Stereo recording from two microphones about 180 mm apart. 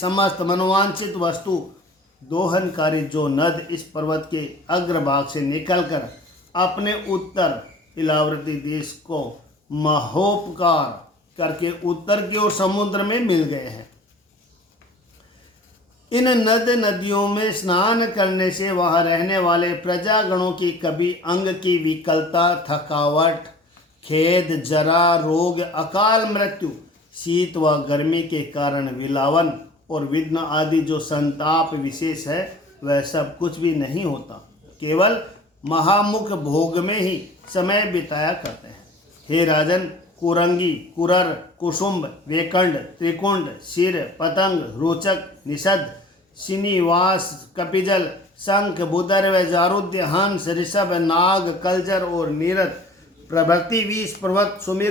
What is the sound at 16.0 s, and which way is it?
A man's voice, 30° left (ahead or behind).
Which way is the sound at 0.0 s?
25° left (ahead or behind).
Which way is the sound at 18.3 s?
25° left (ahead or behind).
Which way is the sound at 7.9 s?
25° left (ahead or behind).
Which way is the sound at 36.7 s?
30° left (ahead or behind).